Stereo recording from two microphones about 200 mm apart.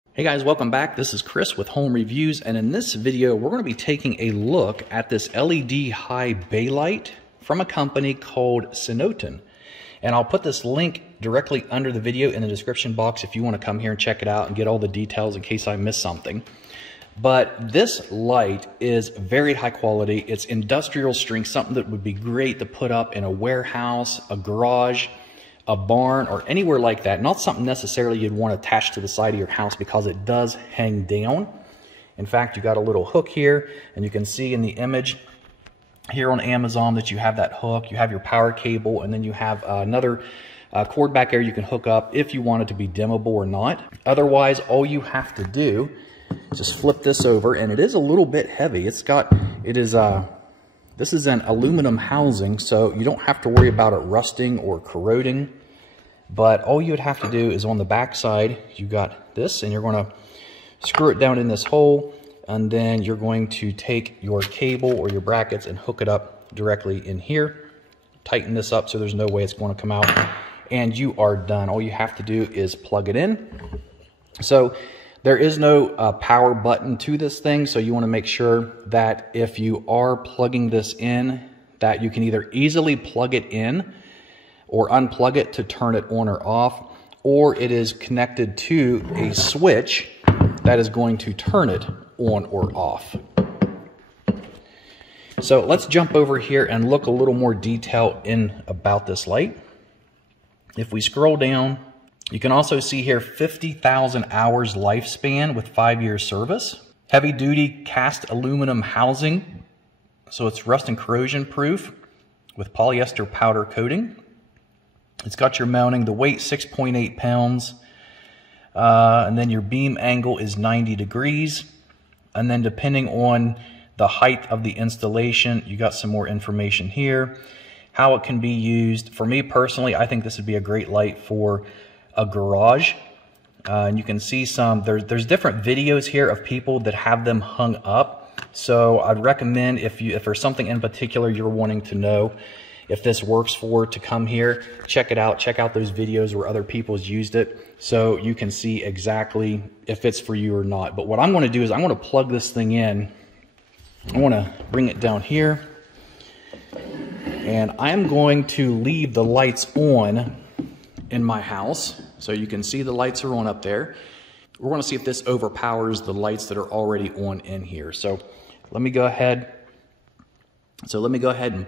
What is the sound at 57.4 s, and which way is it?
Mantra, 30° left (ahead or behind).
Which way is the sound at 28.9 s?
15° right (ahead or behind).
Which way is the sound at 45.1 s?
20° right (ahead or behind).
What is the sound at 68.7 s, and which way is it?
A man's voice, centre (ahead or behind).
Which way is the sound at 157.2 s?
Centre (ahead or behind).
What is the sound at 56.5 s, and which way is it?
A man's voice, centre (ahead or behind).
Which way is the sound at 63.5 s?
35° left (ahead or behind).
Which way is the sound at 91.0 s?
Centre (ahead or behind).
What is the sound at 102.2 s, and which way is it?
Speech, centre (ahead or behind).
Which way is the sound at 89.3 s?
30° right (ahead or behind).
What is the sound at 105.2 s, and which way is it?
Speech, centre (ahead or behind).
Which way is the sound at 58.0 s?
30° left (ahead or behind).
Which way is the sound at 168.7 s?
5° left (ahead or behind).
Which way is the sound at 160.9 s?
Centre (ahead or behind).